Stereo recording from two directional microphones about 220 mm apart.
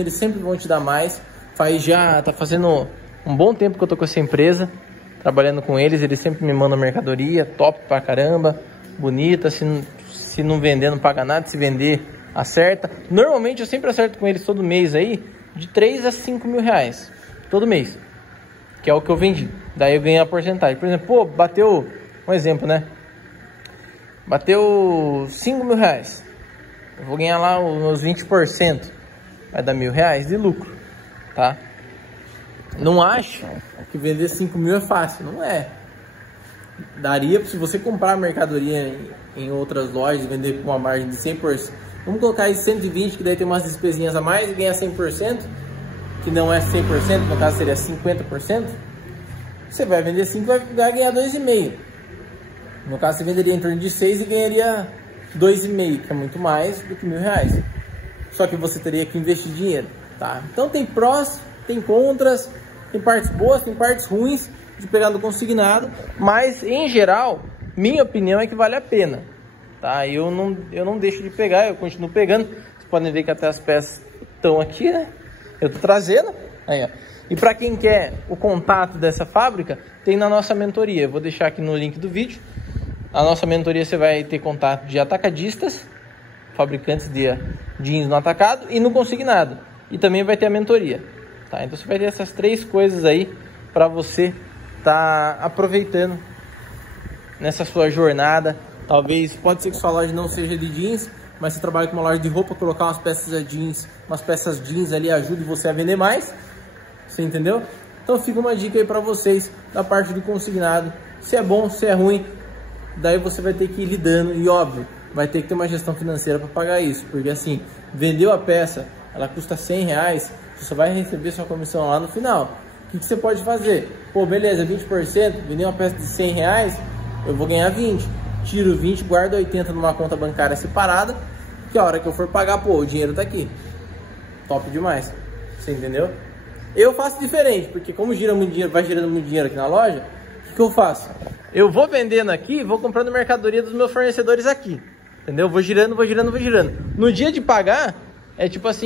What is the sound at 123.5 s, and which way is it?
A man's voice, 25° right (ahead or behind).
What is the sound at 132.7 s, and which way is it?
A man's voice, 25° right (ahead or behind).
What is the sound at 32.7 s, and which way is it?
Speech, 25° right (ahead or behind).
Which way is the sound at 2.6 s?
5° right (ahead or behind).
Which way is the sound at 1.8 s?
40° right (ahead or behind).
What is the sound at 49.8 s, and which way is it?
Speech, 15° right (ahead or behind).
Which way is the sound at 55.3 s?
25° right (ahead or behind).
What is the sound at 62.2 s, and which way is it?
Speech, centre (ahead or behind).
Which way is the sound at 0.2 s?
20° right (ahead or behind).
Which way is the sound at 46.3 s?
10° right (ahead or behind).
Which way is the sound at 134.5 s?
15° right (ahead or behind).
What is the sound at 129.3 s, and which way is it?
A man's voice, 15° right (ahead or behind).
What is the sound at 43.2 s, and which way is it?
Speech, 15° right (ahead or behind).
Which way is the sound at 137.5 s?
25° right (ahead or behind).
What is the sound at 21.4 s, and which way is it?
A man's voice, 10° right (ahead or behind).